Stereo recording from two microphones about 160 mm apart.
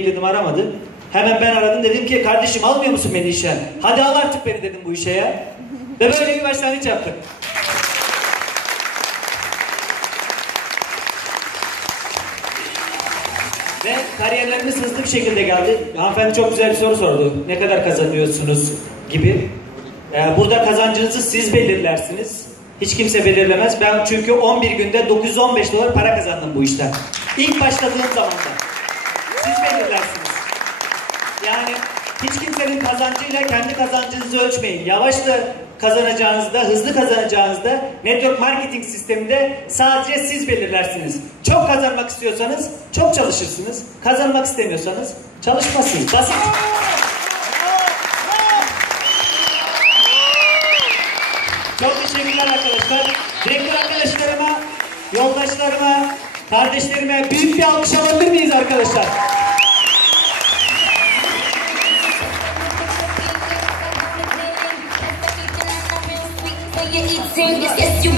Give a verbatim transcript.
dedim, aramadı. Hemen ben aradım, dedim ki kardeşim almıyor musun beni işe? Hadi al artık beni dedim bu işe ya. Ve böyle bir başlangıç yaptık. Ve kariyerlerimiz hızlı bir şekilde geldi. Hanımefendi çok güzel bir soru sordu. Ne kadar kazanıyorsunuz gibi. Ee, burada kazancınızı siz belirlersiniz. Hiç kimse belirlemez. Ben çünkü on bir günde dokuz yüz on beş dolar para kazandım bu işten. İlk başladığım zamanda. Siz belirlersiniz. Yani hiç kimsenin kazancıyla kendi kazancınızı ölçmeyin. Yavaş da kazanacağınızda, hızlı kazanacağınızda network marketing sisteminde sadece siz belirlersiniz. Çok kazanmak istiyorsanız çok çalışırsınız. Kazanmak istemiyorsanız çalışmazsınız. Basit. Çok teşekkürler arkadaşlar. Direktör arkadaşlarıma, yoldaşlarıma, kardeşlerime büyük bir alkış alabilir miyiz arkadaşlar? You're eating, yes, yes, you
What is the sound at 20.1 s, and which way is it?
A man's voice, 65° left (ahead or behind).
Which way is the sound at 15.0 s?
65° left (ahead or behind).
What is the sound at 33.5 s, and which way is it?
Speech, 65° left (ahead or behind).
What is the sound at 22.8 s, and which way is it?
Speech, 65° left (ahead or behind).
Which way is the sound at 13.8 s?
65° left (ahead or behind).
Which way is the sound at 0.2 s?
55° left (ahead or behind).